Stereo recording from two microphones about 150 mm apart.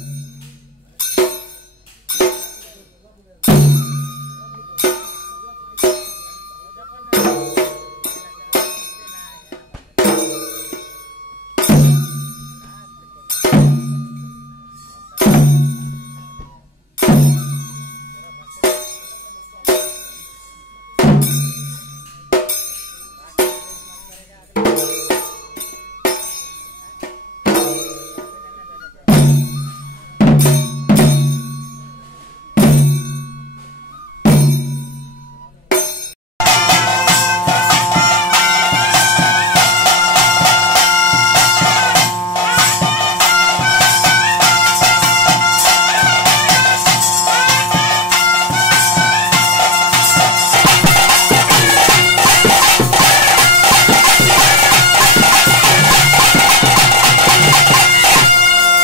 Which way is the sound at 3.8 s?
75° left (ahead or behind).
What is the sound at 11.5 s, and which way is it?
Music, 65° left (ahead or behind).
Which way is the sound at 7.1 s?
65° left (ahead or behind).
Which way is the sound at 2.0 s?
65° left (ahead or behind).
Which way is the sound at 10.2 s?
70° left (ahead or behind).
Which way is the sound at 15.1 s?
65° left (ahead or behind).